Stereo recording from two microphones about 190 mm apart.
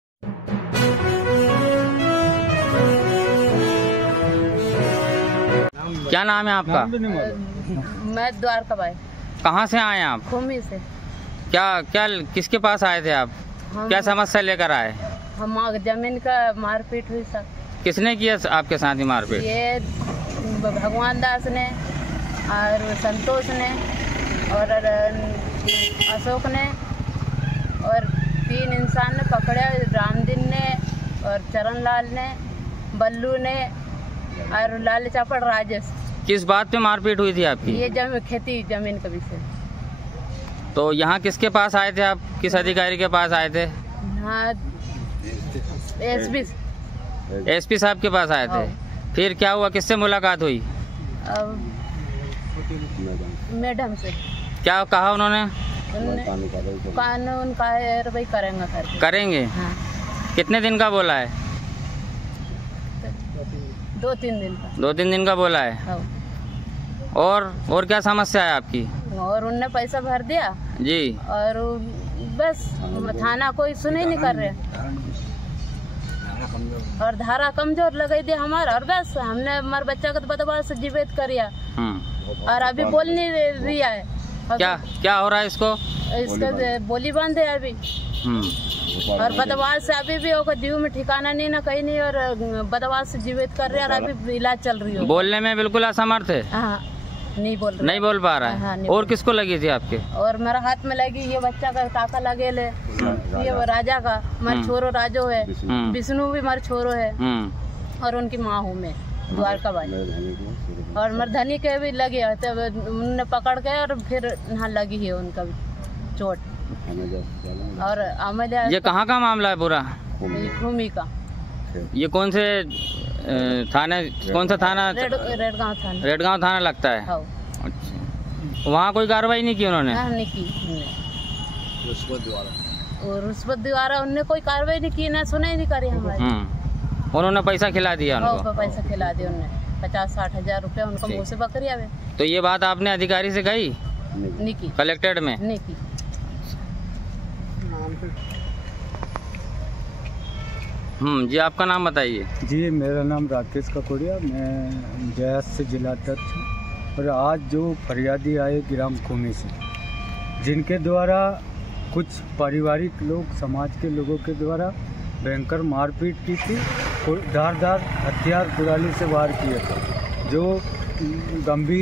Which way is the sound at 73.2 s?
5° left (ahead or behind).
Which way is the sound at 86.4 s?
10° left (ahead or behind).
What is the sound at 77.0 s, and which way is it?
Speech, 5° left (ahead or behind).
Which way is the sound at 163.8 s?
10° left (ahead or behind).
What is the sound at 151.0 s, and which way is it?
Speech, centre (ahead or behind).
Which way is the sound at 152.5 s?
10° left (ahead or behind).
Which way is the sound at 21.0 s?
5° left (ahead or behind).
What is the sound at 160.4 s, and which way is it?
Speech, 10° left (ahead or behind).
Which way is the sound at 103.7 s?
5° right (ahead or behind).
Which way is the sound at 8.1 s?
5° left (ahead or behind).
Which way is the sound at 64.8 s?
Centre (ahead or behind).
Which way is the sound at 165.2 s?
10° left (ahead or behind).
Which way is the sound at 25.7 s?
30° left (ahead or behind).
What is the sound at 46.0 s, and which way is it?
Speech, 5° left (ahead or behind).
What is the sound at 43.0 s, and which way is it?
Speech, centre (ahead or behind).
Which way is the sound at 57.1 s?
5° left (ahead or behind).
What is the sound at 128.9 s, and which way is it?
Speech, centre (ahead or behind).